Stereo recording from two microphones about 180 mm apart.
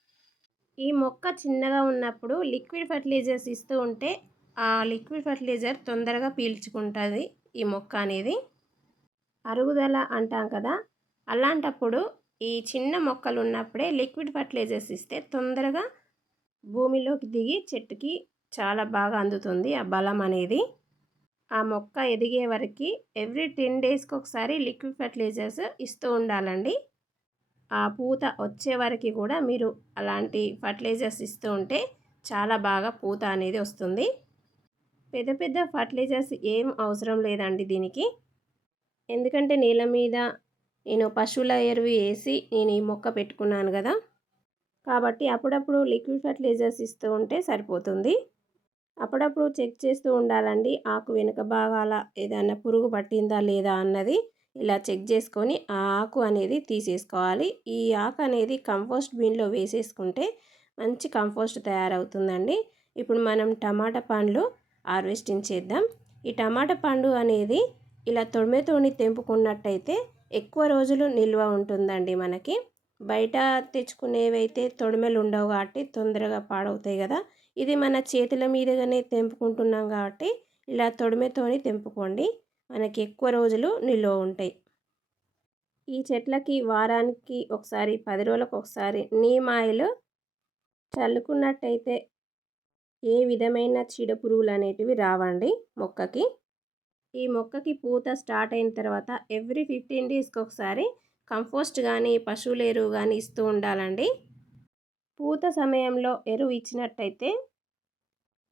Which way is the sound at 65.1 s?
Centre (ahead or behind).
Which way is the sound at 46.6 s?
5° right (ahead or behind).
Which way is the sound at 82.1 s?
Centre (ahead or behind).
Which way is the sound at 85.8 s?
Centre (ahead or behind).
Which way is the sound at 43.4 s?
5° left (ahead or behind).